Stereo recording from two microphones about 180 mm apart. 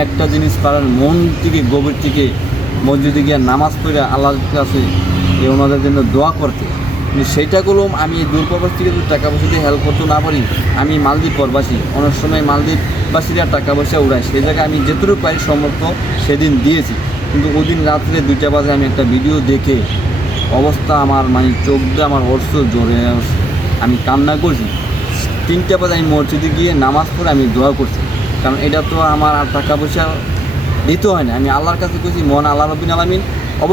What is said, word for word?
একটা জিনিস পারেন, মন থেকে গভীর থেকে মসজিদে গিয়ে নামাজ পড়ে আল্লাহর কাছে এই ওনাদের জন্য দোয়া করতে। সেইটা করলাম আমি দূরপ্রবাস থেকে যদি টাকা পয়সা দিয়ে হেল্প করতে না পারি, আমি মালদ্বীপ প্রবাসী, অনেক সময় মালদ্বীপবাসীরা টাকা পয়সা উড়ায়, সেই জায়গায় আমি যেটুকু পারি সমর্থ সেদিন দিয়েছি। কিন্তু ওই দিন রাত্রে দুইটা বাজে আমি একটা ভিডিও দেখে অবস্থা আমার মানে চোখ দিয়ে আমার অর্থ জোরে আমি কান্না করছি। তিনটা বাজে আমি মসজিদে গিয়ে নামাজ পড়ে আমি দোয়া করছি, কারণ এটা তো আমার আর টাকা পয়সা দিতে হয় না। আমি আল্লাহর কাছে কইছি, মন আল্লাহ রাব্বুল আলামিন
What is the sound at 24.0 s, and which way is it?
Speech, 25° left (ahead or behind).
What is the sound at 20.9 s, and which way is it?
Speech, 20° left (ahead or behind).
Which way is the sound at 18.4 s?
25° left (ahead or behind).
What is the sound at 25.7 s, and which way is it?
Speech, 25° left (ahead or behind).